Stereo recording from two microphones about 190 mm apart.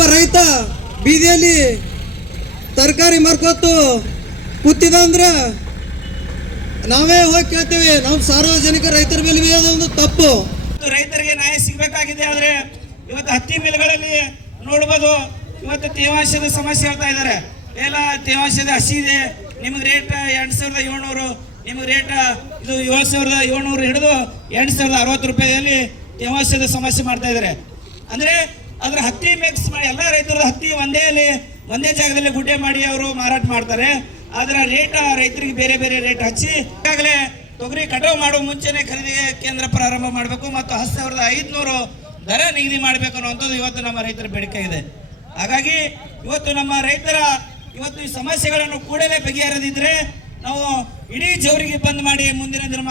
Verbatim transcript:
ರೈತ ಬೀದಿಯಲ್ಲಿ ತರಕಾರಿ ಮಾರ್ಕೊತ್ತು ಕೂತಿದ ಅಂದ್ರೆ ನಾವೇ ಹೋಗಿ ಕೇಳ್ತೀವಿ. ನಾವು ಸಾರ್ವಜನಿಕ ರೈತರ ಮೇಲೆ ಒಂದು ತಪ್ಪು. ರೈತರಿಗೆ ನ್ಯಾಯ ಸಿಗಬೇಕಾಗಿದೆ. ಆದರೆ ಇವತ್ತು ಹತ್ತಿ ಮಿಲ್ಗಳಲ್ಲಿ ನೋಡ್ಬೋದು, ಇವತ್ತು ತೇವಾಂಶದ ಸಮಸ್ಯೆ ಹೇಳ್ತಾ ಇದ್ದಾರೆ. ಎಲ್ಲ ತೇವಾಂಶದ ಹಸಿ ಇದೆ, ನಿಮಗೆ ರೇಟ್ ಎಂಟು ಸಾವಿರದ ಏಳ್ನೂರು, ನಿಮಗೆ ರೇಟ್ ಇದು ಏಳು ಸಾವಿರದ ಏಳ್ನೂರು ಹಿಡಿದು ಎಂಟು ಸಾವಿರದ ಅರವತ್ತು ರೂಪಾಯಿಯಲ್ಲಿ ತೇವಾಂಶದ ಸಮಸ್ಯೆ ಮಾಡ್ತಾ ಇದ್ದಾರೆ. ಅಂದರೆ ಅದ್ರ ಹತ್ತಿ ಮಿಕ್ಸ್ ಮಾಡಿ ಎಲ್ಲ ರೈತರು ಹತ್ತಿ ಒಂದೇ ಒಂದೇ ಜಾಗದಲ್ಲಿ ಗುಡ್ಡೆ ಮಾಡಿ ಅವರು ಮಾರಾಟ ಮಾಡ್ತಾರೆ. ಅದರ ರೇಟ್ ರೈತರಿಗೆ ಬೇರೆ ಬೇರೆ ರೇಟ್ ಹಚ್ಚಿ ಈಗಾಗಲೇ ತೊಗರಿ ಕಟಾವು ಮಾಡುವ ಮುಂಚೆನೆ ಖರೀದಿ ಕೇಂದ್ರ ಪ್ರಾರಂಭ ಮಾಡಬೇಕು ಮತ್ತು ಹತ್ತು ಸಾವಿರದ ಐದುನೂರು ದರ ನಿಗದಿ ಮಾಡಬೇಕು ಅನ್ನುವಂಥದ್ದು ಇವತ್ತು ನಮ್ಮ ರೈತರ ಬೇಡಿಕೆ ಇದೆ. ಹಾಗಾಗಿ ಇವತ್ತು ನಮ್ಮ ರೈತರ ಇವತ್ತು ಈ ಸಮಸ್ಯೆಗಳನ್ನು ಕೂಡಲೇ ಬಗೆಹರಿದಿದ್ರೆ ನಾವು ಇಡೀ ಜವರಿಗೆ ಬಂದ್ ಮಾಡಿ ಮುಂದಿನ ದಿನ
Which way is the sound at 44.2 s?
60° left (ahead or behind).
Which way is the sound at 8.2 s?
30° right (ahead or behind).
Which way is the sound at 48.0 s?
40° left (ahead or behind).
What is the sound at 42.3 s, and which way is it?
A man's voice, 45° left (ahead or behind).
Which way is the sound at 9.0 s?
55° right (ahead or behind).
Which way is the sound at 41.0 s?
70° left (ahead or behind).